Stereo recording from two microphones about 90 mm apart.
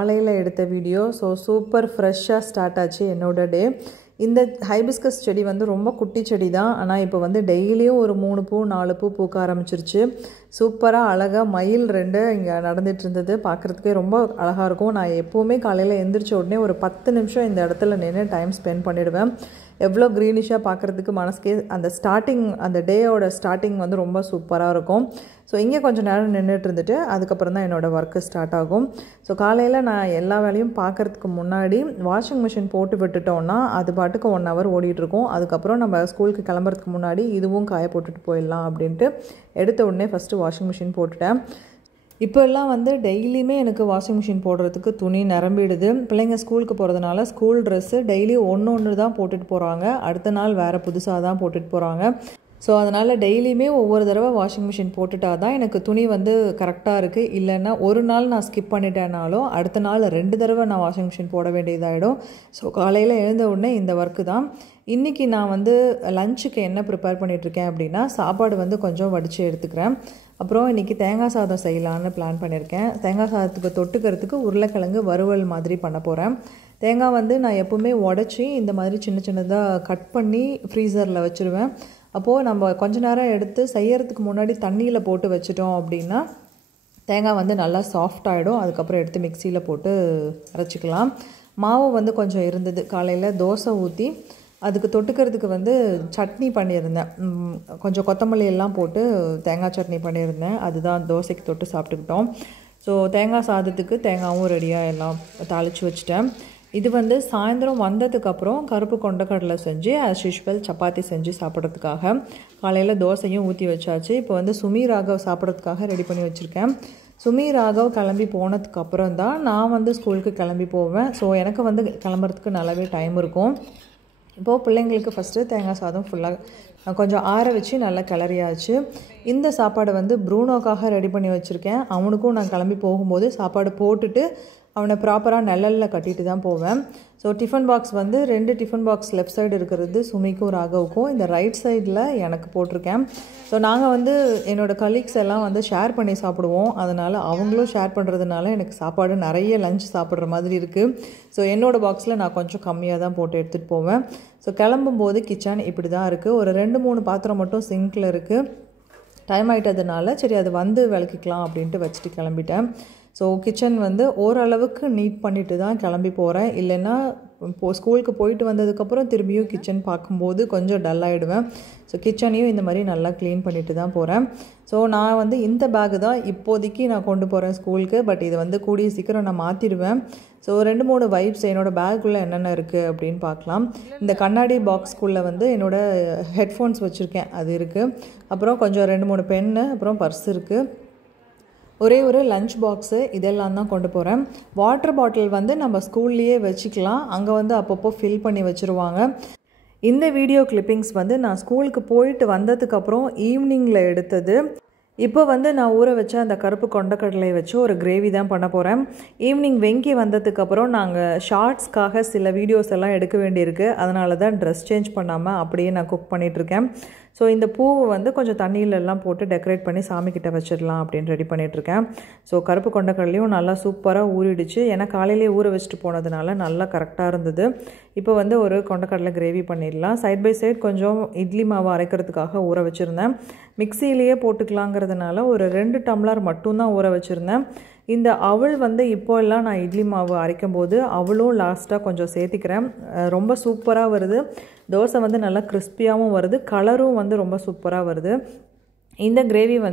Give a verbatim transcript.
காலையில் எடுத்த video. So super ஃப்ரெஷ்ஷாக ஸ்டார்ட் ஆச்சு என்னோட டே. இந்த ஹைபிஸ்கஸ் செடி வந்து ரொம்ப குட்டி செடி தான். ஆனால் இப்போ வந்து டெய்லியும் ஒரு மூணு பூ நாலு பூ பூக்க ஆரம்பிச்சிருச்சு. சூப்பராக அழகாக மயில் ரெண்டு இங்கே நடந்துட்டு இருந்தது. பார்க்குறதுக்கே ரொம்ப அழகாக இருக்கும். நான் எப்போவுமே காலையில் எழுந்திரிச்ச உடனே ஒரு பத்து நிமிஷம் இந்த இடத்துல நின்று டைம் ஸ்பெண்ட் பண்ணிவிடுவேன். எவ்வளோ க்ரீனிஷாக பார்க்குறதுக்கு மனசுக்கே அந்த ஸ்டார்டிங் அந்த டேயோட ஸ்டார்டிங் வந்து ரொம்ப சூப்பராக இருக்கும். ஸோ இங்கே கொஞ்சம் நேரம் நின்றுட்டு இருந்துட்டு அதுக்கப்புறம் தான் என்னோடய ஒர்க்கு ஸ்டார்ட் ஆகும். ஸோ காலையில் நான் எல்லா வேலையும் பார்க்குறதுக்கு முன்னாடி வாஷிங் மிஷின் போட்டு விட்டுட்டோன்னா அது பாட்டுக்கு ஒன் ஹவர் ஓடிட்டுருக்கும். அதுக்கப்புறம் நம்ம ஸ்கூலுக்கு கிளம்புறதுக்கு முன்னாடி இதுவும் காய போட்டுட்டு போயிடலாம் அப்படின்ட்டு எடுத்த உடனே ஃபஸ்ட்டு வாஷிங் மிஷின் போட்டுட்டேன். இப்போ எல்லாம் வந்து டெய்லியுமே எனக்கு வாஷிங் மிஷின் போடுறதுக்கு துணி நிரம்பிடுது. பிள்ளைங்க ஸ்கூலுக்கு போகிறதுனால ஸ்கூல் ட்ரெஸ்ஸு டெய்லி ஒன்று ஒன்று தான் போட்டுட்டு போகிறாங்க. அடுத்த நாள் வேறு புதுசாக தான் போட்டுட்டு போகிறாங்க. ஸோ அதனால் டெய்லியுமே ஒவ்வொரு தடவை வாஷிங் மிஷின் போட்டுட்டா தான் எனக்கு துணி வந்து கரெக்டாக இருக்குது. இல்லைன்னா ஒரு நாள் நான் ஸ்கிப் பண்ணிட்டேனாலும் அடுத்த நாள் ரெண்டு தடவை நான் வாஷிங் மிஷின் போட வேண்டியதாகிடும். ஸோ காலையில் எழுந்த உடனே இந்த ஒர்க்கு தான். இன்றைக்கி நான் வந்து லஞ்சுக்கு என்ன ப்ரிப்பேர் பண்ணிகிட்ருக்கேன் அப்படின்னா சாப்பாடு வந்து கொஞ்சம் வடித்து எடுத்துக்கிறேன். அப்புறம் இன்றைக்கி தேங்காய் சாதம் செய்யலான்னு பிளான் பண்ணியிருக்கேன். தேங்காய் சாதத்துக்கு தொட்டுக்கிறதுக்கு உருளைக்கிழங்கு வறுவல் மாதிரி பண்ண போகிறேன். தேங்காய் வந்து நான் எப்போவுமே உடச்சி இந்த மாதிரி சின்ன சின்னதாக கட் பண்ணி ஃப்ரீசரில் வச்சுருவேன். அப்போது நம்ம கொஞ்ச நேரம் எடுத்து செய்யறதுக்கு முன்னாடி தண்ணியில் போட்டு வச்சிட்டோம் அப்படின்னா தேங்காய் வந்து நல்லா சாஃப்ட் ஆகிடும். அதுக்கப்புறம் எடுத்து மிக்சியில் போட்டு அரைச்சிக்கலாம். மாவு வந்து கொஞ்சம் இருந்தது. காலையில் தோசை ஊற்றி அதுக்கு தொட்டுக்கிறதுக்கு வந்து சட்னி பண்ணியிருந்தேன். கொஞ்சம் கொத்தமல்லி எல்லாம் போட்டு தேங்காய் சட்னி பண்ணியிருந்தேன். அதுதான் தோசைக்கு தொட்டு சாப்பிட்டுக்கிட்டோம். ஸோ தேங்காய் சாதத்துக்கு தேங்காயும் ரெடியாக எல்லாம் தாளித்து வச்சுட்டேன். இது வந்து சாயந்தரம் வந்ததுக்கப்புறம் கருப்பு கொண்டக்கடலை செஞ்சு ஆஸ் யூஷுவல் சப்பாத்தி செஞ்சு சாப்பிட்றதுக்காக காலையில் தோசையும் ஊற்றி வச்சாச்சு. இப்போ வந்து சுமி ராகவ் சாப்பிட்றதுக்காக ரெடி பண்ணி வச்சுருக்கேன். சுமி ராகவ் கிளம்பி போனதுக்கப்புறம் தான் நான் வந்து ஸ்கூலுக்கு கிளம்பி போவேன். ஸோ எனக்கு வந்து கிளம்புறதுக்கு நல்லாவே டைம் இருக்கும். இப்போது பிள்ளைங்களுக்கு ஃபஸ்ட்டு தேங்காய் சாதம் ஃபுல்லாக கொஞ்சம் ஆற வச்சு நல்லா கிளறியாச்சு. இந்த சாப்பாடை வந்து ப்ரூனோக்காக ரெடி பண்ணி வச்சுருக்கேன். அவனுக்கும் நான் கிளம்பி போகும்போது சாப்பாடு போட்டுட்டு அவனை ப்ராப்பராக நிழலில் கட்டிட்டு தான் போவேன். ஸோ டிஃபன் பாக்ஸ் வந்து ரெண்டு டிஃபன் பாக்ஸ் லெஃப்ட் சைடு இருக்கிறது சுமிக்கும் ராகவுக்கும், இந்த ரைட் சைடில் எனக்கு போட்டிருக்கேன். ஸோ நாங்கள் வந்து என்னோடய கலீக்ஸ் எல்லாம் வந்து ஷேர் பண்ணி சாப்பிடுவோம். அதனால் அவங்களும் ஷேர் பண்ணுறதுனால எனக்கு சாப்பாடு நிறைய லஞ்ச் சாப்பிட்ற மாதிரி இருக்குது. ஸோ என்னோடய பாக்ஸில் நான் கொஞ்சம் கம்மியாக தான் போட்டு எடுத்துகிட்டு போவேன். ஸோ கிளம்பும்போது கிச்சன் இப்படி தான் இருக்குது. ஒரு ரெண்டு மூணு பாத்திரம் மட்டும் சிங்கில் இருக்குது. டைம் ஆகிட்டதுனால சரி அது வந்து விளக்கிக்கலாம் அப்படின்ட்டு வச்சுட்டு கிளம்பிட்டேன். ஸோ கிச்சன் வந்து ஓரளவுக்கு நீட் பண்ணிவிட்டு தான் கிளம்பி போகிறேன். இல்லைன்னா இப்போது ஸ்கூலுக்கு போயிட்டு வந்ததுக்கப்புறம் திரும்பியும் கிச்சன் பார்க்கும்போது கொஞ்சம் டல் ஆகிடுவேன். ஸோ கிச்சனையும் இந்த மாதிரி நல்லா க்ளீன் பண்ணிவிட்டு தான் போகிறேன். ஸோ நான் வந்து இந்த பேக்கு தான் இப்போதைக்கு நான் கொண்டு போகிறேன் ஸ்கூலுக்கு. பட் இதை வந்து கூடிய சீக்கிரம் நான் மாற்றிடுவேன். ஸோ ரெண்டு மூணு வைப்ஸ் என்னோடய பேக்குள்ளே என்னென்ன இருக்குது அப்படின்னு பார்க்கலாம். இந்த கண்ணாடி பாக்ஸ்குள்ளே வந்து என்னோடய ஹெட்ஃபோன்ஸ் வச்சுருக்கேன், அது இருக்குது. அப்புறம் கொஞ்சம் ரெண்டு மூணு பென்னு, அப்புறம் பர்ஸ் இருக்குது. ஒரே ஒரு லஞ்ச் பாக்ஸு, இதெல்லாம் தான் கொண்டு போகிறேன். வாட்டர் பாட்டில் வந்து நம்ம ஸ்கூல்லையே வச்சுக்கலாம். அங்கே வந்து அப்பப்போ ஃபில் பண்ணி வச்சுருவாங்க. இந்த வீடியோ கிளிப்பிங்ஸ் வந்து நான் ஸ்கூலுக்கு போயிட்டு வந்ததுக்கப்புறம் ஈவினிங்கில் எடுத்தது. இப்போ வந்து நான் ஊற வச்ச அந்த கருப்பு கொண்டக்கடலையை வச்சு ஒரு கிரேவி தான் பண்ண போகிறேன். ஈவினிங் வெங்கி வந்ததுக்கப்புறம் நாங்கள் ஷார்ட்ஸ்க்காக சில வீடியோஸ் எல்லாம் எடுக்க வேண்டியிருக்கு. அதனால தான் ட்ரெஸ் சேஞ்ச் பண்ணாமல் அப்படியே நான் குக் பண்ணிகிட்ருக்கேன். ஸோ இந்த பூவை வந்து கொஞ்சம் தண்ணியிலெல்லாம் போட்டு டெக்கரேட் பண்ணி சாமிக்கிட்ட வச்சிடலாம் அப்படின்னு ரெடி பண்ணிகிட்ருக்கேன். ஸோ கருப்பு கொண்டக்கடலையும் நல்லா சூப்பராக ஊறிடுச்சு. ஏன்னா காலையிலேயே ஊற வச்சுட்டு போனதுனால நல்லா கரெக்டாக இருந்தது. இப்போ வந்து ஒரு கொண்டக்கடலை கிரேவி பண்ணிடலாம். சைட் பை சைட் கொஞ்சம் இட்லி மாவு அரைக்கிறதுக்காக ஊற வச்சுருந்தேன். மிக்சியிலேயே போட்டுக்கலாங்கிறதுனால ஒரு ரெண்டு டம்ளர் மட்டும்தான் ஊற வச்சுருந்தேன். இந்த அவள் வந்து இப்போ எல்லாம் நான் இட்லி மாவு அரைக்கும் போது அவளும் லாஸ்ட்டாக கொஞ்சம் சேர்த்திக்கிறேன். ரொம்ப சூப்பராக வருது. தோசை வந்து நல்லா கிறிஸ்பியாகவும் வருது. கலரும் வந்து ரொம்ப சூப்பராக வருது. இந்த கிரேவி வந்து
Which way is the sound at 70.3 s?
35° right (ahead or behind).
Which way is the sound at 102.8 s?
30° right (ahead or behind).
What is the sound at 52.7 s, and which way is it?
Speech, 55° right (ahead or behind).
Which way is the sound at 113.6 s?
40° right (ahead or behind).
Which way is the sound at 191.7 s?
45° right (ahead or behind).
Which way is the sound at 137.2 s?
30° right (ahead or behind).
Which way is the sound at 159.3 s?
35° right (ahead or behind).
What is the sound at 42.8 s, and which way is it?
A woman's voice, 45° right (ahead or behind).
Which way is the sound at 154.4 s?
40° right (ahead or behind).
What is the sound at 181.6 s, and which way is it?
Speech, 35° right (ahead or behind).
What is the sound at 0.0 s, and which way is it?
A woman's voice, 35° right (ahead or behind).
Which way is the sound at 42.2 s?
60° right (ahead or behind).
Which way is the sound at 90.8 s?
40° right (ahead or behind).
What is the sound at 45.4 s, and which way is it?
Speech, 40° right (ahead or behind).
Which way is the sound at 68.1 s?
45° right (ahead or behind).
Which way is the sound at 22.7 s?
25° right (ahead or behind).